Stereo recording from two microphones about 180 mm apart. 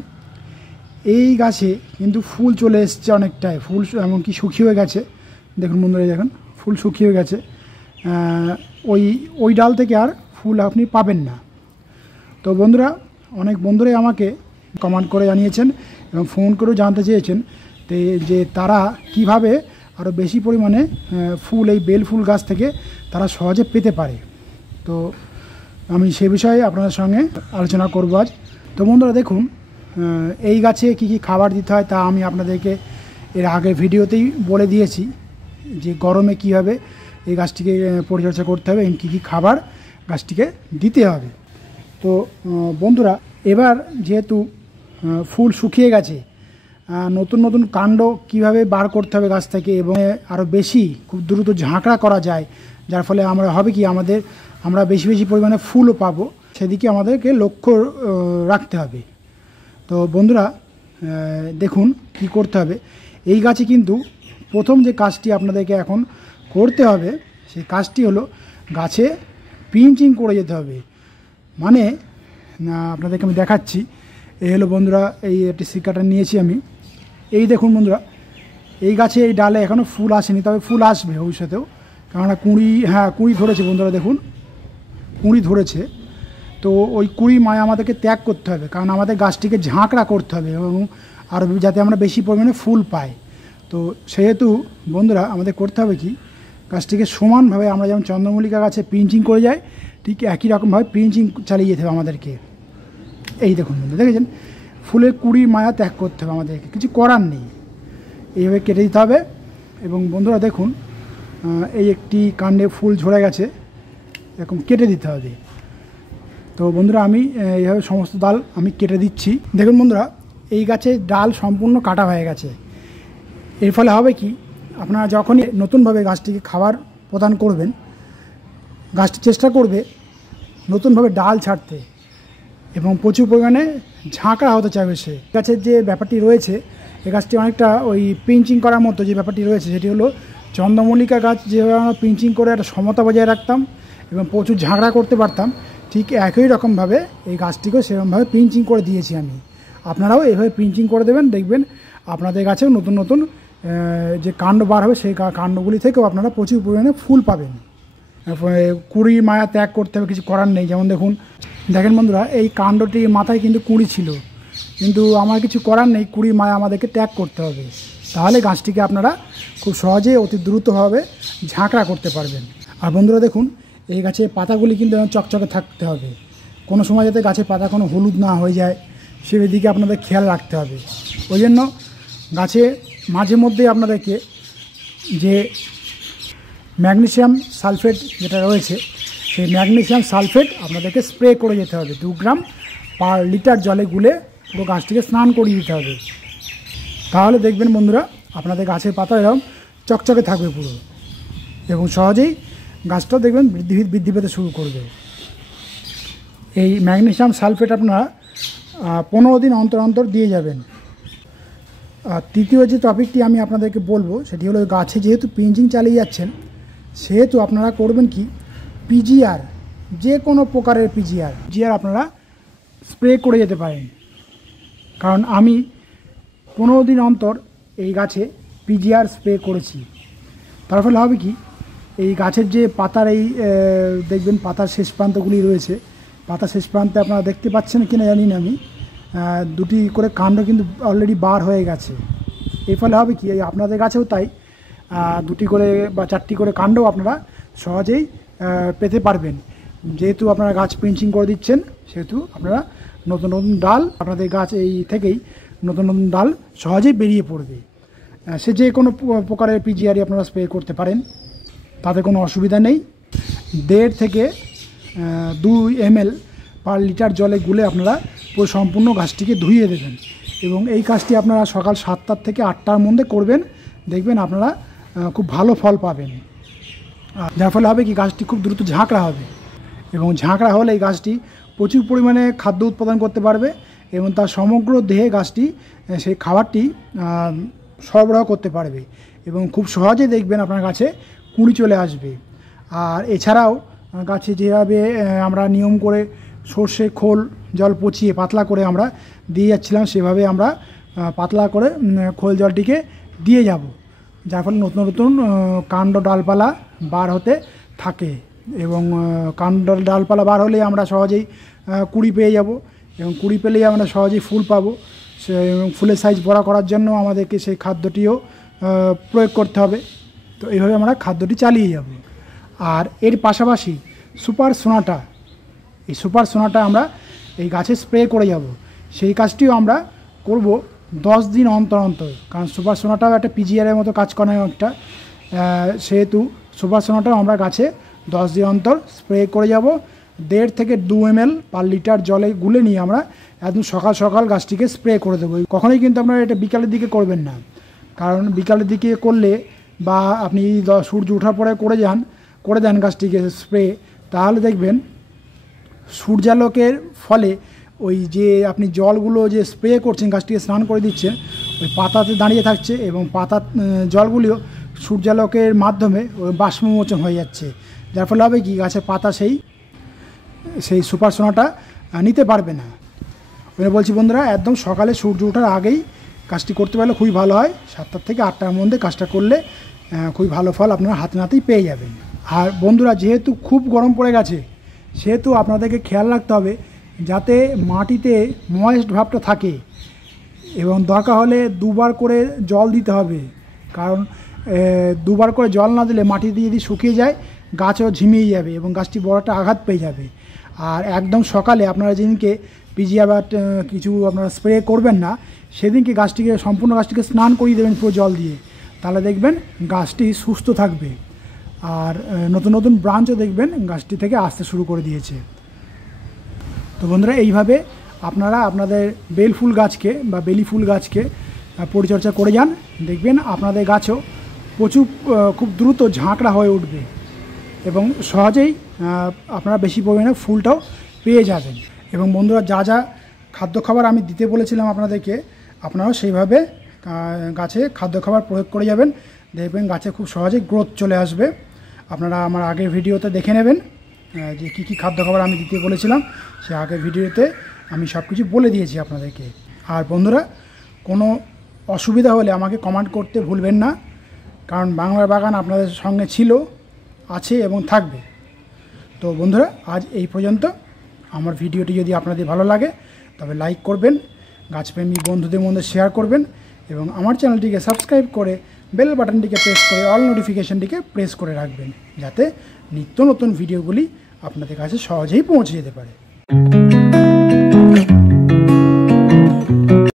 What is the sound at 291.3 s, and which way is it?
Speech, 5° right (ahead or behind).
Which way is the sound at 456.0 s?
5° left (ahead or behind).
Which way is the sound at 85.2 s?
5° right (ahead or behind).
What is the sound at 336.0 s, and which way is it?
Speech, centre (ahead or behind).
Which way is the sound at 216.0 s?
20° right (ahead or behind).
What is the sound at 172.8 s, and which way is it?
Speech, 20° right (ahead or behind).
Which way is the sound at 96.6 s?
Centre (ahead or behind).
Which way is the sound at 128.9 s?
20° right (ahead or behind).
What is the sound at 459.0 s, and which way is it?
Speech, centre (ahead or behind).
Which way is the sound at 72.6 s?
Centre (ahead or behind).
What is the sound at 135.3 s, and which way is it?
Speech, 15° right (ahead or behind).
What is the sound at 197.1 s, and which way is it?
Speech, 10° right (ahead or behind).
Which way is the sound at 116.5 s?
10° right (ahead or behind).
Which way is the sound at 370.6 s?
Centre (ahead or behind).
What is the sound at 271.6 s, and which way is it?
Speech, centre (ahead or behind).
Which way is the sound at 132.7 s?
5° right (ahead or behind).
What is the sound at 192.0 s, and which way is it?
Speech, 10° right (ahead or behind).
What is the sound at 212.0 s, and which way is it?
Speech, 15° right (ahead or behind).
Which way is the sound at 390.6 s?
15° right (ahead or behind).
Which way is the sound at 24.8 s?
5° right (ahead or behind).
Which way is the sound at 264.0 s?
Centre (ahead or behind).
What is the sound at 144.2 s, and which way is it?
Speech, centre (ahead or behind).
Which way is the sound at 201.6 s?
15° right (ahead or behind).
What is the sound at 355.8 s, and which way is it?
Speech, centre (ahead or behind).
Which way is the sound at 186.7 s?
10° right (ahead or behind).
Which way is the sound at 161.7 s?
10° right (ahead or behind).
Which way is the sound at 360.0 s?
Centre (ahead or behind).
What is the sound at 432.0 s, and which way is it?
Speech, centre (ahead or behind).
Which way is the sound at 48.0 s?
5° right (ahead or behind).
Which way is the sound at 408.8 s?
5° right (ahead or behind).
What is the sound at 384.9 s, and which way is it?
A man's voice, 10° right (ahead or behind).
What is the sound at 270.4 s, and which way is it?
Speech, 10° right (ahead or behind).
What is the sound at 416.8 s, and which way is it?
Speech, 5° right (ahead or behind).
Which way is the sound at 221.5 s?
Centre (ahead or behind).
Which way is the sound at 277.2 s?
Centre (ahead or behind).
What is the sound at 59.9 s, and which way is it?
Speech, centre (ahead or behind).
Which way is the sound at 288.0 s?
5° left (ahead or behind).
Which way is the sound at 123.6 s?
Centre (ahead or behind).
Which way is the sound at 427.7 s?
5° right (ahead or behind).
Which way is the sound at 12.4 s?
5° right (ahead or behind).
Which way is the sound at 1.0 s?
Centre (ahead or behind).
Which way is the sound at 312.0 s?
Centre (ahead or behind).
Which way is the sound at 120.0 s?
Centre (ahead or behind).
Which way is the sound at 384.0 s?
5° left (ahead or behind).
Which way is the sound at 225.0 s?
10° right (ahead or behind).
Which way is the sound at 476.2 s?
5° right (ahead or behind).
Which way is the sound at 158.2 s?
Centre (ahead or behind).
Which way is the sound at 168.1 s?
10° right (ahead or behind).